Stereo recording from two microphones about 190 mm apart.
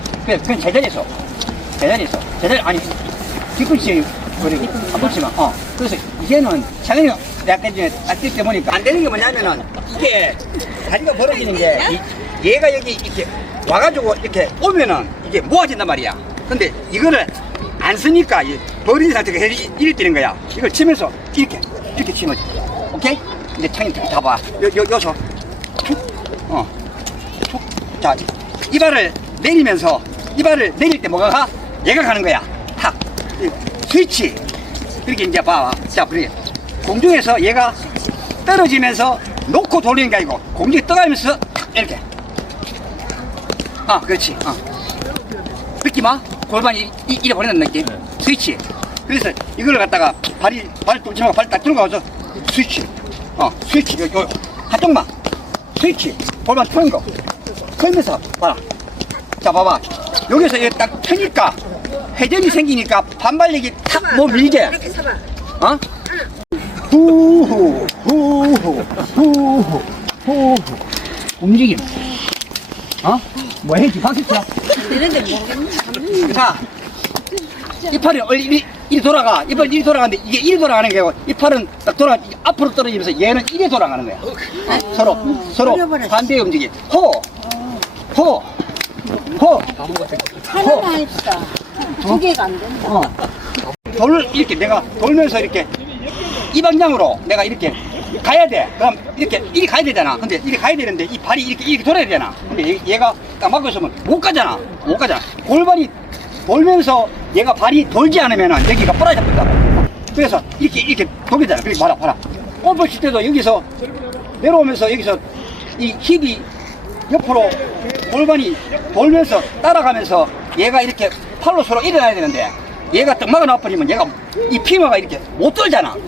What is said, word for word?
그래, 그건 제자리에서. 제자리에서. 제자리, 아니, 뒤꿈치 버리고, 앞꿈치만. 어. 그래서 이제는 당연히 내가 전에 딱 뛸 보니까 안 되는 게 뭐냐면은 이게 다리가 벌어지는 게 이, 얘가 여기 이렇게 와가지고 이렇게 오면은 이게 모아진단 말이야. 근데 이거를 안 쓰니까 버린 상태가 이리 뛰는 거야. 이걸 치면서 이렇게, 이렇게 치면 돼. 오케이? 이제 창이 다 봐. 요, 요, 요소. 툭. 어. 툭. 자, 이발을 내리면서 이발을 내릴 때 뭐가 가? 얘가 가는 거야. 탁. 스위치. 그렇게 이제 봐. 자, 그래. 공중에서 얘가 떨어지면서 놓고 돌리는 게 아니고 공중에 떠가면서 탁 이렇게. 아, 그렇지. 어. 느낌 와? 골반이 이, 이래 버리는 느낌. 네. 스위치. 그래서 이걸 갖다가 발이 발 뚫치면 발 딱 들어가서 스위치. 어, 스위치. 요, 요 한쪽만. 스위치. 골반 펴는 거. 펴면서 봐라. 자, 봐봐. 여기서 이게 딱 펴니까 회전이 생기니까 반발력이 탁 뭐 밀게. 이렇게 서봐. 어? 후후 후후 후후 후후 움직임. 어? 뭐 해야지? 박수 쳐. 되는데 모르겠네. 자, 이 팔이 이리, 이리 돌아가. 이 팔이 이리 돌아가는데 이게 이리 돌아가는 게 아니고 이 팔은 딱 돌아 앞으로 떨어지면서 얘는 이리 돌아가는 거야. 어, 서로 서로 반대의 움직임. 호, 호, 호. 하나만 합시다. 두 개가 안 된다. 어. 돌을 이렇게 내가 돌면서 이렇게 이 방향으로 내가 이렇게 가야 돼. 그럼 이렇게 이리 가야 되잖아. 근데 이리 가야 되는데 이 발이 이렇게 이렇게 돌아야 되잖아. 근데 얘가 딱 막고 있으면 못 가잖아. 못 가잖아. 골반이 돌면서 얘가 발이 돌지 않으면은 여기가 부러져 버린다. 그래서 이렇게 이렇게 돌리잖아. 그렇게 봐라, 봐라. 골프 칠 때도 여기서 내려오면서 여기서 이 힙이 옆으로 골반이 돌면서 따라가면서 얘가 이렇게 팔로 서로 일어나야 되는데 얘가 딱 막아놔버리면 얘가 이 피마가 이렇게 못 돌잖아.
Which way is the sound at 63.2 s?
Centre (ahead or behind).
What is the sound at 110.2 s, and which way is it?
A man's voice, centre (ahead or behind).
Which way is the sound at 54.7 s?
5° right (ahead or behind).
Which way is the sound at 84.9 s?
5° left (ahead or behind).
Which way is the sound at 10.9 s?
45° left (ahead or behind).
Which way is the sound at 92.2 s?
25° right (ahead or behind).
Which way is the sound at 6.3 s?
Centre (ahead or behind).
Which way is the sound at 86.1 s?
Centre (ahead or behind).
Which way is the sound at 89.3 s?
5° right (ahead or behind).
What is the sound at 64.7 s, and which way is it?
A woman's voice, 65° right (ahead or behind).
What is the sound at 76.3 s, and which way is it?
Speech, 10° left (ahead or behind).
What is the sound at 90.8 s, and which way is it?
Speech, 25° right (ahead or behind).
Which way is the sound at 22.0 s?
10° right (ahead or behind).